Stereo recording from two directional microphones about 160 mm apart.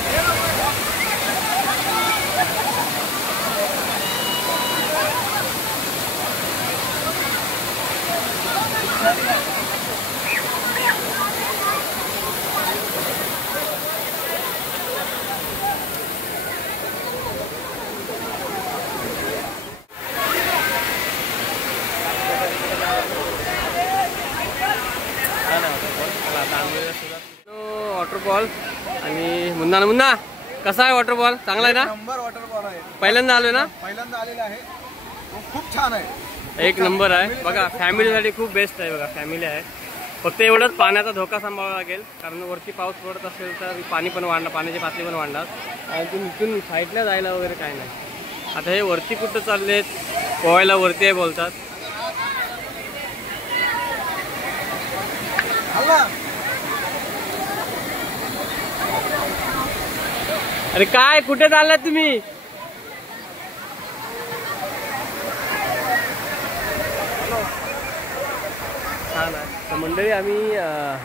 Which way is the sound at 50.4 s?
Centre (ahead or behind).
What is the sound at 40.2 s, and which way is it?
Speech, 5° left (ahead or behind).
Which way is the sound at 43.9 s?
10° left (ahead or behind).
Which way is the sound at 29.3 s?
5° right (ahead or behind).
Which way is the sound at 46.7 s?
20° left (ahead or behind).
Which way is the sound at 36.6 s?
5° left (ahead or behind).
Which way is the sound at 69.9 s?
5° right (ahead or behind).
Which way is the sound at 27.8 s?
5° left (ahead or behind).